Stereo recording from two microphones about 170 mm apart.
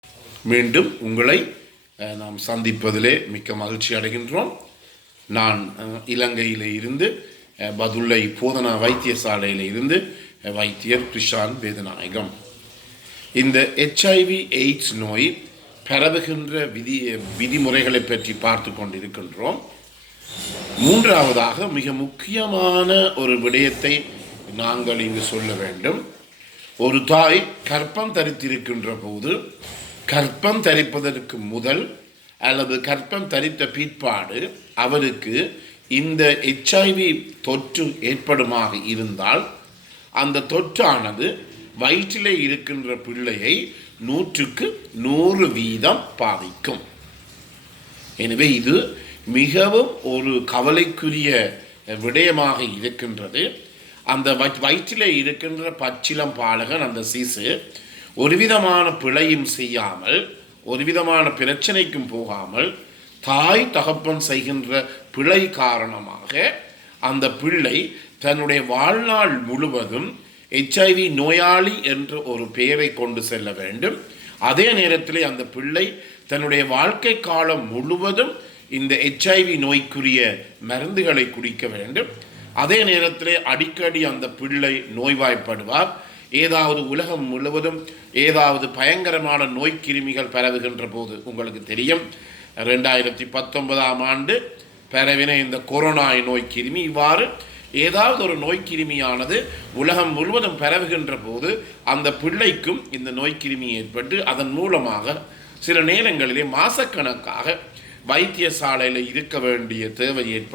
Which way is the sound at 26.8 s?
30° right (ahead or behind).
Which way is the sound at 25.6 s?
15° right (ahead or behind).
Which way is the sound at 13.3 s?
30° right (ahead or behind).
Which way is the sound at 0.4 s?
25° right (ahead or behind).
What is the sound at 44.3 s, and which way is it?
A man's voice, 30° right (ahead or behind).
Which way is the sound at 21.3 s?
30° right (ahead or behind).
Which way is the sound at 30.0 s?
30° right (ahead or behind).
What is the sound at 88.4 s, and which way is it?
A man's voice, 30° right (ahead or behind).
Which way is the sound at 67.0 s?
30° right (ahead or behind).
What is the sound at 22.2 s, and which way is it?
A man's voice, 30° right (ahead or behind).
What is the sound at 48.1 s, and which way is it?
A man's voice, 25° right (ahead or behind).